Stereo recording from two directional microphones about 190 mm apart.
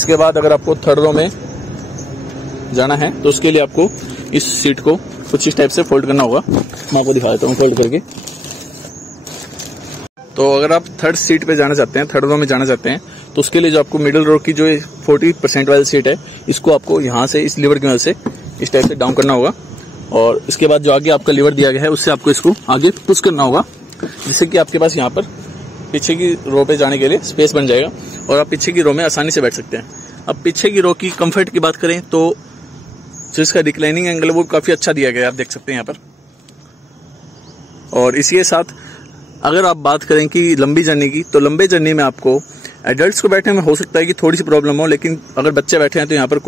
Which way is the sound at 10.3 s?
5° left (ahead or behind).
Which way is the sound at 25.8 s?
10° left (ahead or behind).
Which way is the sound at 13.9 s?
10° left (ahead or behind).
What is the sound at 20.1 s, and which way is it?
Speech, 25° left (ahead or behind).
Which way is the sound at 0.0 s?
15° left (ahead or behind).